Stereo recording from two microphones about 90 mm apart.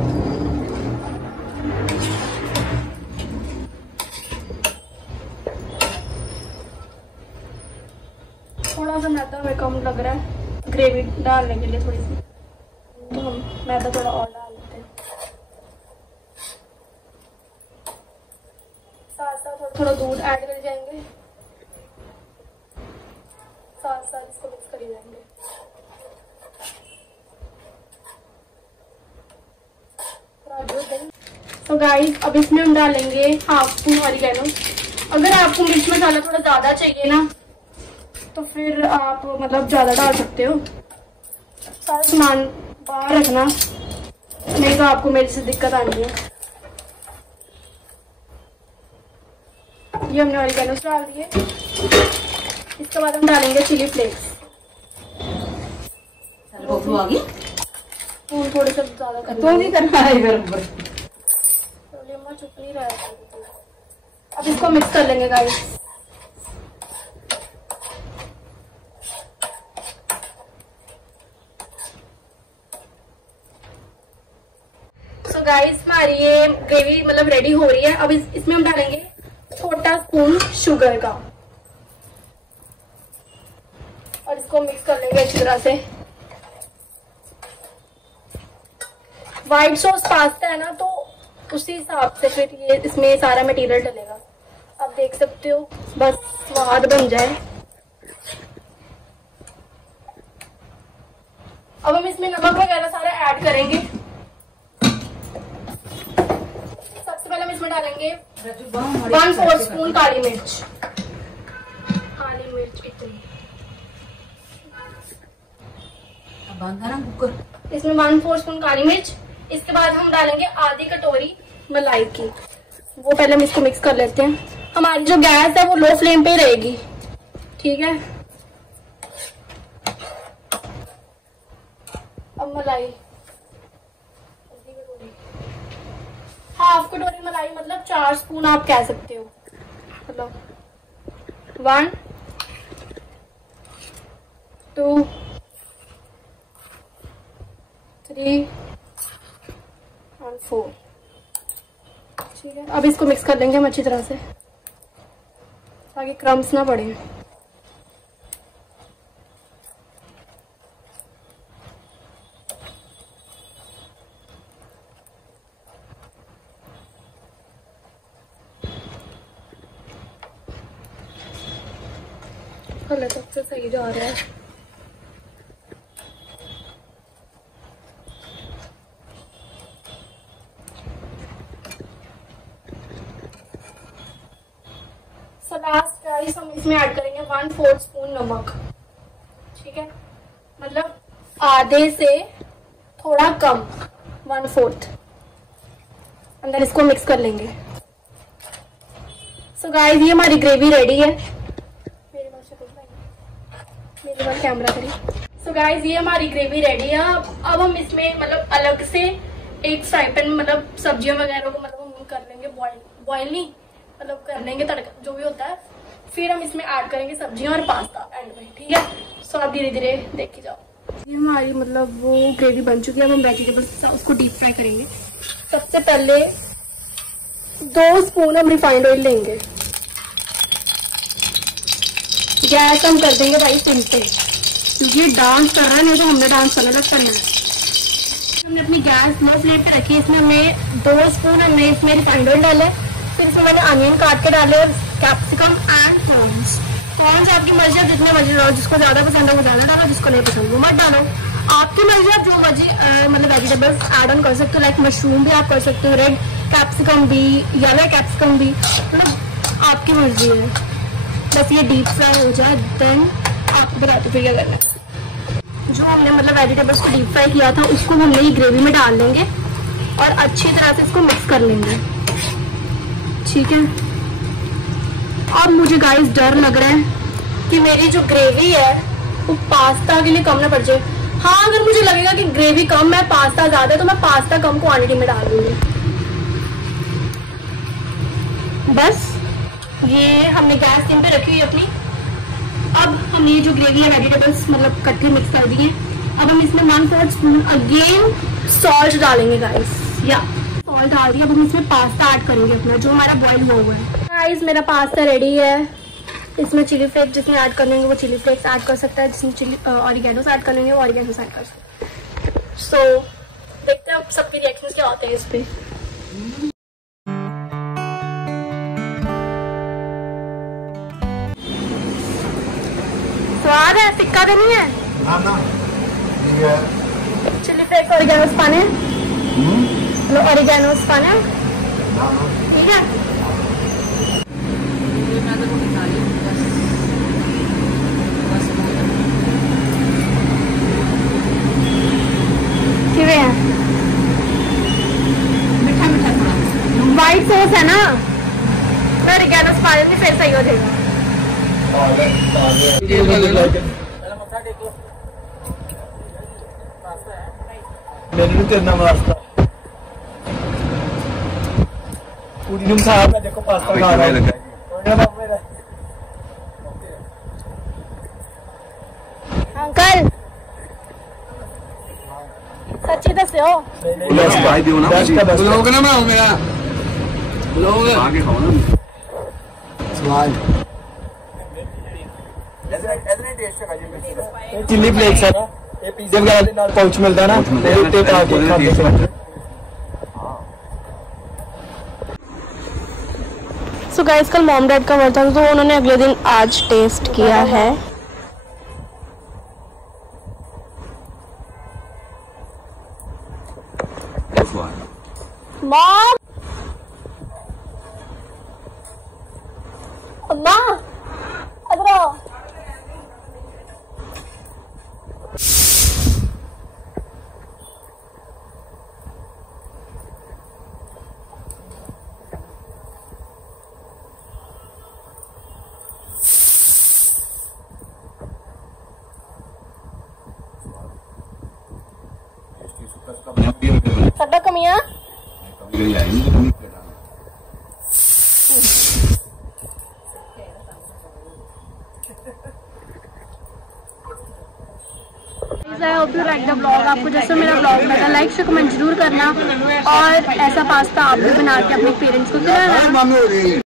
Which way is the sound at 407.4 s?
25° right (ahead or behind).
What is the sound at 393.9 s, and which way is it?
A woman's voice, centre (ahead or behind).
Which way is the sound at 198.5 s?
15° right (ahead or behind).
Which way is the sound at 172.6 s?
20° left (ahead or behind).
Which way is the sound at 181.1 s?
15° left (ahead or behind).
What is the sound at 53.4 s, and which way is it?
Speech, 5° right (ahead or behind).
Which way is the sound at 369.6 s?
5° right (ahead or behind).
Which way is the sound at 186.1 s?
15° left (ahead or behind).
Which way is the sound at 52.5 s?
Centre (ahead or behind).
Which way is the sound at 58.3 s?
10° right (ahead or behind).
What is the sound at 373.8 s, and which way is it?
Speech, 20° left (ahead or behind).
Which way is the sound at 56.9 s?
10° left (ahead or behind).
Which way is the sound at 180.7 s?
5° left (ahead or behind).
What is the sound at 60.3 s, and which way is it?
Speech, centre (ahead or behind).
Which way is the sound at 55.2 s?
15° left (ahead or behind).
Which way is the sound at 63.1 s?
15° left (ahead or behind).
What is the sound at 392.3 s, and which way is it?
Waves, 25° right (ahead or behind).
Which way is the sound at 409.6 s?
25° right (ahead or behind).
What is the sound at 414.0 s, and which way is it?
Vehicle, 25° right (ahead or behind).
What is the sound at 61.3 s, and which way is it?
Pulleys, 15° left (ahead or behind).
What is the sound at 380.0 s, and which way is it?
Speech, 10° left (ahead or behind).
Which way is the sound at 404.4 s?
25° right (ahead or behind).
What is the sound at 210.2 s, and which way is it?
A woman's voice, 5° left (ahead or behind).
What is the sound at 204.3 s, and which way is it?
Speech, 45° left (ahead or behind).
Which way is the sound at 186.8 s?
Centre (ahead or behind).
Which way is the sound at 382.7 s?
15° left (ahead or behind).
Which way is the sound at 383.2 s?
25° left (ahead or behind).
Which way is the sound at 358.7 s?
10° left (ahead or behind).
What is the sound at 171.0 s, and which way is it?
Vehicle, 15° left (ahead or behind).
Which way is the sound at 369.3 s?
10° left (ahead or behind).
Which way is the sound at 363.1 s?
15° left (ahead or behind).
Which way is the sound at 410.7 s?
25° right (ahead or behind).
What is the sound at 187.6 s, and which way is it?
A woman's voice, 5° right (ahead or behind).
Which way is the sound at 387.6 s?
15° left (ahead or behind).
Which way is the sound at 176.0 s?
20° right (ahead or behind).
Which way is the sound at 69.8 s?
15° right (ahead or behind).